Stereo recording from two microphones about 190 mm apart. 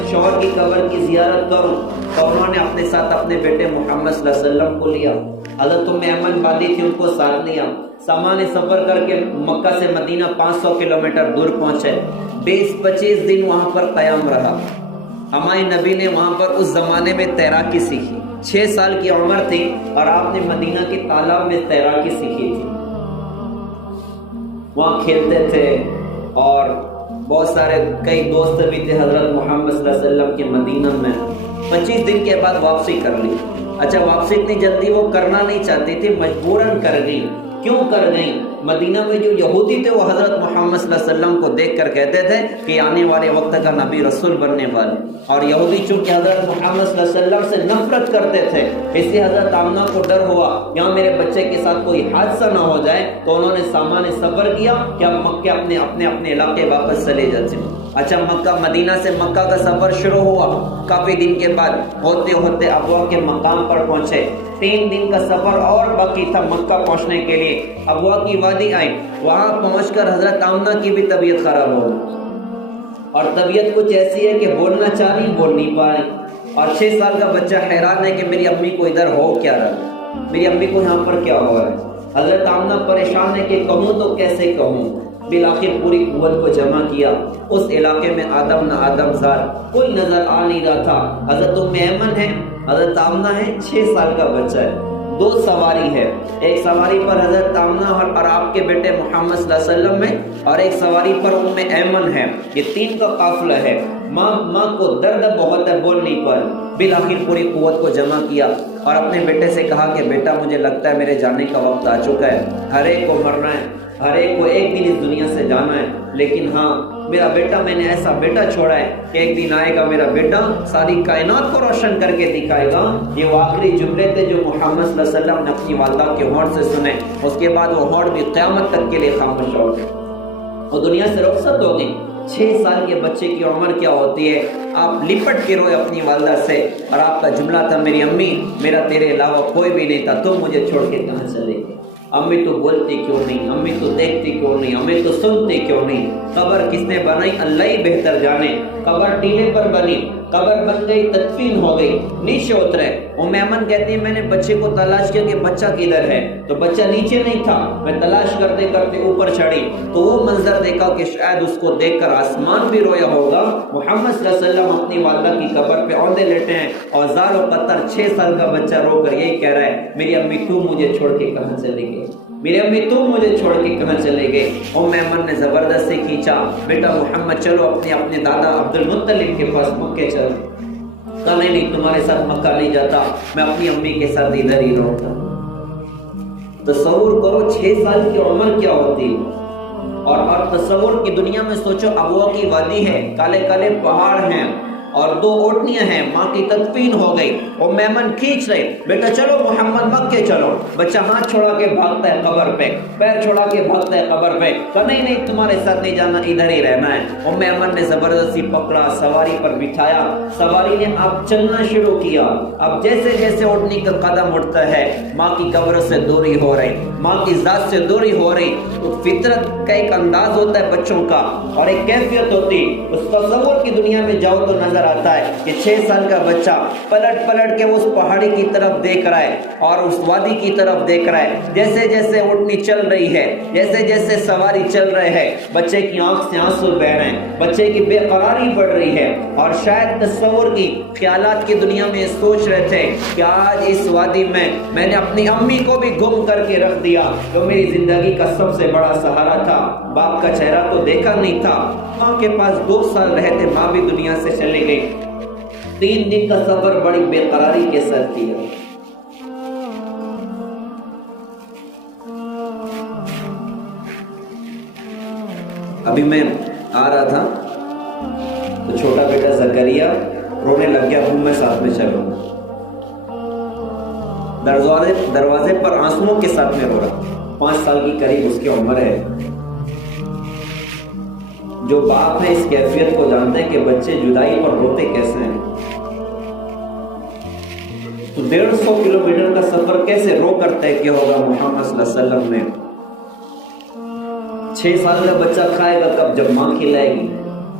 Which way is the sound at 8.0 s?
50° left (ahead or behind).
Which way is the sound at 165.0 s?
45° left (ahead or behind).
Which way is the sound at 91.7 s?
45° left (ahead or behind).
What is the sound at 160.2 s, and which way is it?
A man's voice, 55° left (ahead or behind).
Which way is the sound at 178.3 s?
50° left (ahead or behind).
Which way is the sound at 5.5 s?
45° left (ahead or behind).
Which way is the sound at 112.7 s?
55° left (ahead or behind).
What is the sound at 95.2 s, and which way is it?
A man's voice, 45° left (ahead or behind).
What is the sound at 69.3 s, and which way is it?
A man's voice, 55° left (ahead or behind).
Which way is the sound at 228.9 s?
55° left (ahead or behind).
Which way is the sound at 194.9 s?
50° left (ahead or behind).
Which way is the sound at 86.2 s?
40° left (ahead or behind).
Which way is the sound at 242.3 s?
55° left (ahead or behind).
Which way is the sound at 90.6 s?
45° left (ahead or behind).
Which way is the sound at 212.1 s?
50° left (ahead or behind).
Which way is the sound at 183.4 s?
55° left (ahead or behind).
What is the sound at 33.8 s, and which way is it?
A man's voice, 55° left (ahead or behind).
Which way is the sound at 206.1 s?
50° left (ahead or behind).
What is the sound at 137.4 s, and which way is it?
A man's voice, 60° left (ahead or behind).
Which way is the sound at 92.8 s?
50° left (ahead or behind).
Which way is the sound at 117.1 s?
50° left (ahead or behind).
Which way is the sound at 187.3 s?
55° left (ahead or behind).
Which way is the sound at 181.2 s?
50° left (ahead or behind).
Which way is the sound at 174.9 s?
55° left (ahead or behind).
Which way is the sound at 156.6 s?
40° left (ahead or behind).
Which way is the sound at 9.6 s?
50° left (ahead or behind).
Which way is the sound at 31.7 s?
55° left (ahead or behind).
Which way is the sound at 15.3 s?
65° left (ahead or behind).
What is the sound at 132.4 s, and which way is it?
Speech, 50° left (ahead or behind).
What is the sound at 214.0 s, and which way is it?
A man's voice, 55° left (ahead or behind).